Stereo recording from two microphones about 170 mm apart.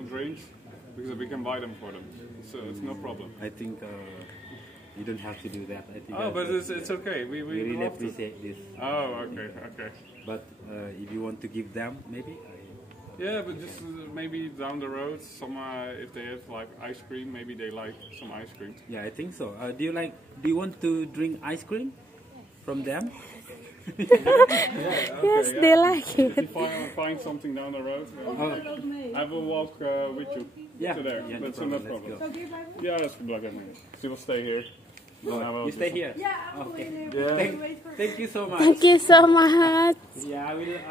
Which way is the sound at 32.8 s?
50° left (ahead or behind).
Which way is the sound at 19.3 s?
10° left (ahead or behind).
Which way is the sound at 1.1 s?
Centre (ahead or behind).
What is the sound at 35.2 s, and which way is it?
A woman's voice, 25° left (ahead or behind).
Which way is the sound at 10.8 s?
10° left (ahead or behind).